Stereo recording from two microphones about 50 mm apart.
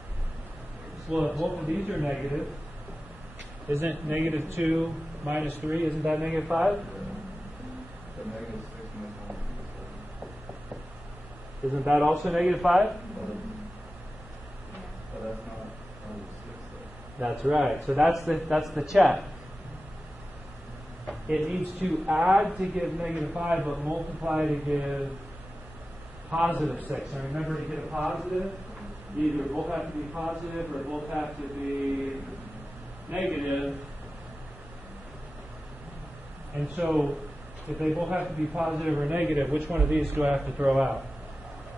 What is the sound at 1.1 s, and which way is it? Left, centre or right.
A man's voice, centre.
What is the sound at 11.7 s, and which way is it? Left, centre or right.
A man's voice, centre.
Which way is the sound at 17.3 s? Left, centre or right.
Centre.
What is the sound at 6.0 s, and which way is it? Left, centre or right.
A man's voice, centre.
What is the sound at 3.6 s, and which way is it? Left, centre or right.
A man's voice, right.